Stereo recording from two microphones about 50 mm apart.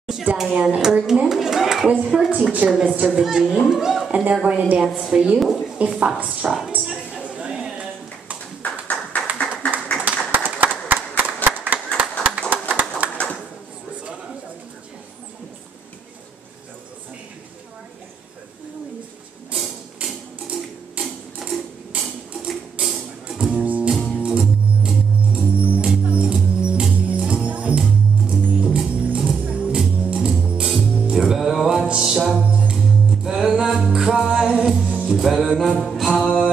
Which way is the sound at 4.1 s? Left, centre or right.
Right.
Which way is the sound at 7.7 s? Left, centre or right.
Right.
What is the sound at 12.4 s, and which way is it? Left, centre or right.
Clapping, right.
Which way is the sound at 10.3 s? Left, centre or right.
Right.